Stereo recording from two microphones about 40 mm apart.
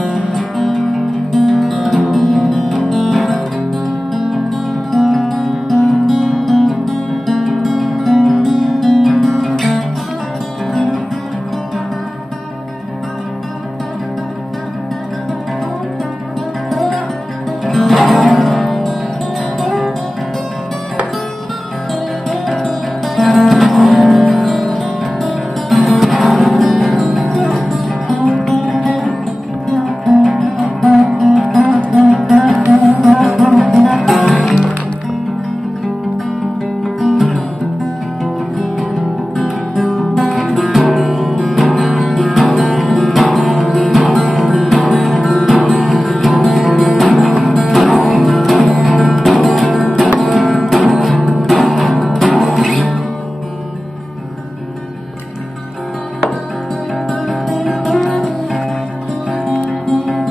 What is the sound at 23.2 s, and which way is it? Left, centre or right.
Music, centre.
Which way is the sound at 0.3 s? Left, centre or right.
Centre.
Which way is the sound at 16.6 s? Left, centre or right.
Centre.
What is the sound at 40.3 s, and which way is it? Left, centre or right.
Music, centre.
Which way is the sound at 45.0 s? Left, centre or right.
Centre.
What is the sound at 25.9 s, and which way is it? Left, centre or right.
Music, centre.